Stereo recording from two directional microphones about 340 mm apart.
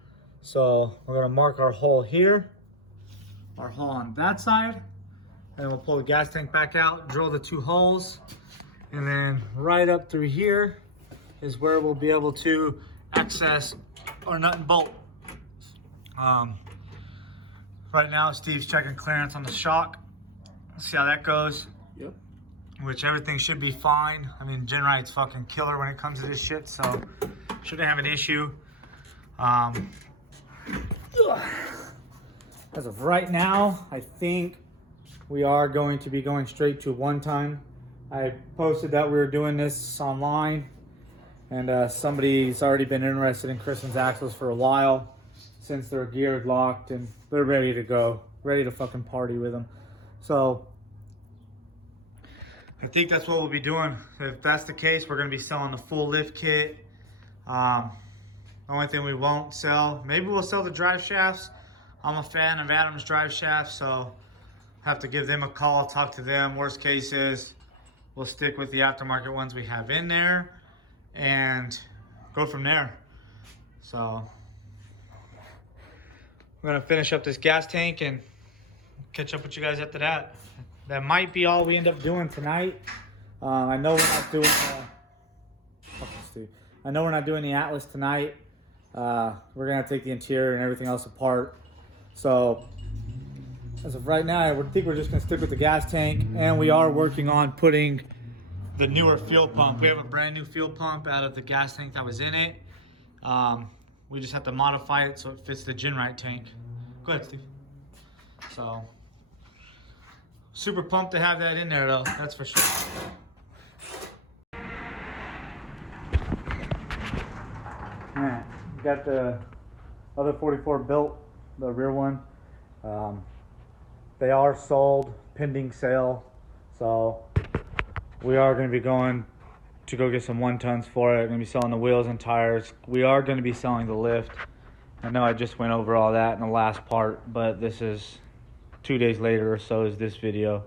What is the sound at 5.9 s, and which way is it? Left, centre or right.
Speech, centre.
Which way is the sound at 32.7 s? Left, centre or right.
Centre.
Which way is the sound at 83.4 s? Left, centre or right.
Centre.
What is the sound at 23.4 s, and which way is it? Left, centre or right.
Speech, centre.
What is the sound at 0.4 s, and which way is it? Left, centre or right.
Speech, centre.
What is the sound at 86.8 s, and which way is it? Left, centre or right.
Speech, centre.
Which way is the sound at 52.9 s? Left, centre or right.
Centre.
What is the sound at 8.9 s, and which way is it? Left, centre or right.
Speech, centre.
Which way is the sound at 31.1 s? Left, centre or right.
Centre.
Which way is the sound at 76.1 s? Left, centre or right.
Centre.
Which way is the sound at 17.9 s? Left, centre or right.
Centre.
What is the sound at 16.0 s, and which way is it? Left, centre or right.
Speech, centre.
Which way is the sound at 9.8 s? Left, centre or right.
Centre.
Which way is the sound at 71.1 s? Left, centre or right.
Centre.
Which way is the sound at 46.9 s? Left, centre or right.
Centre.